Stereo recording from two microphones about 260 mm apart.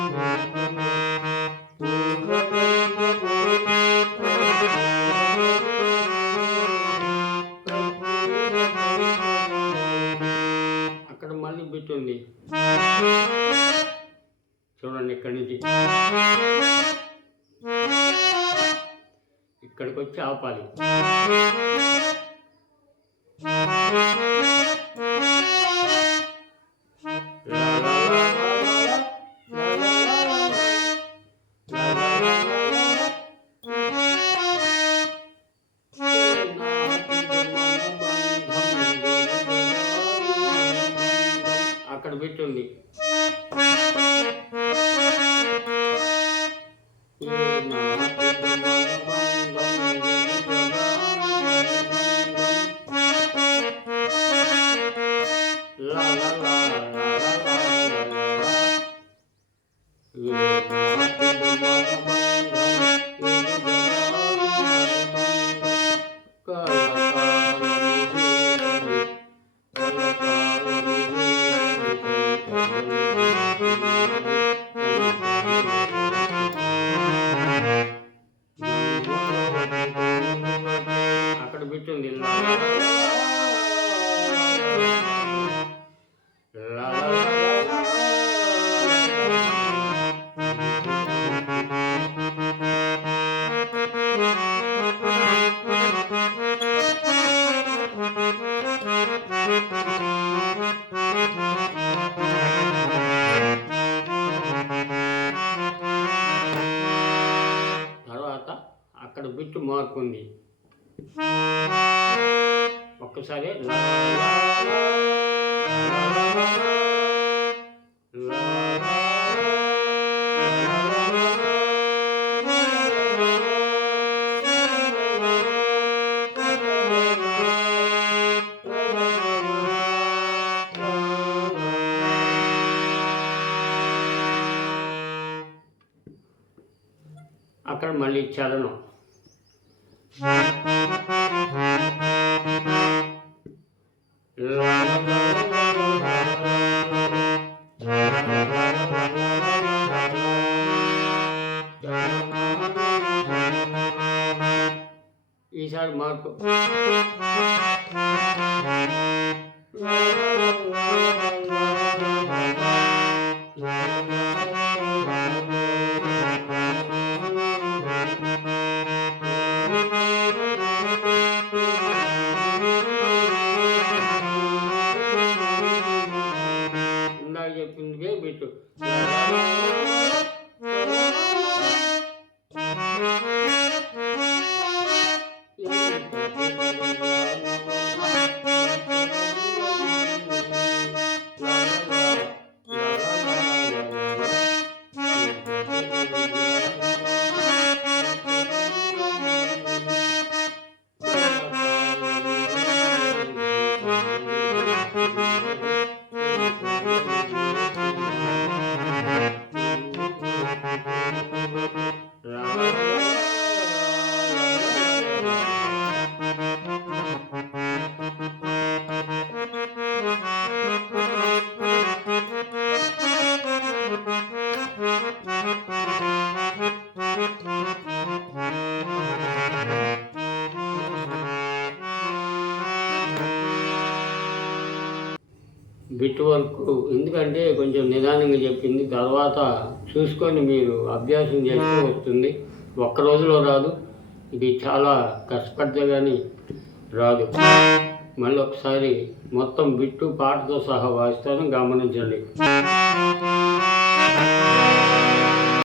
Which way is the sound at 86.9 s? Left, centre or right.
Centre.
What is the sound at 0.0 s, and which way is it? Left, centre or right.
Accordion, centre.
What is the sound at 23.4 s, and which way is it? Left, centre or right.
Accordion, centre.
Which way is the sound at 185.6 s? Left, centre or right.
Centre.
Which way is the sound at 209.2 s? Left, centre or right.
Centre.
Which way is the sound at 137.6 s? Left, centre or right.
Centre.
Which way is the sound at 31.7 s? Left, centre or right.
Centre.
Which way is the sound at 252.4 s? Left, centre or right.
Centre.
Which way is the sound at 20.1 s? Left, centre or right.
Centre.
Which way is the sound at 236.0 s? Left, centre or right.
Centre.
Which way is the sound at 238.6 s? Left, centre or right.
Centre.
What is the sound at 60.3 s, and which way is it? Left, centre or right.
Accordion, centre.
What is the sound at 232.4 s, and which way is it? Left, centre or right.
Music, centre.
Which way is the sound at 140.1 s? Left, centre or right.
Centre.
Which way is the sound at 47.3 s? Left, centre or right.
Centre.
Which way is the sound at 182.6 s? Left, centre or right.
Centre.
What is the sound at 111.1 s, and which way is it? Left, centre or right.
Music, centre.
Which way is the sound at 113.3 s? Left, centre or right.
Centre.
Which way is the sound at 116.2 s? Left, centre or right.
Centre.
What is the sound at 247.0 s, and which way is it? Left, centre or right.
A man's voice, centre.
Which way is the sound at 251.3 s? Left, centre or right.
Centre.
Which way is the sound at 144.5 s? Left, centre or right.
Centre.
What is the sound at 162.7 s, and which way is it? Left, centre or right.
Music, centre.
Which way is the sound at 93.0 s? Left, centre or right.
Centre.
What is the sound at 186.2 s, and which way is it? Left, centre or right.
Accordion, centre.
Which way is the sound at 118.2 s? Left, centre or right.
Centre.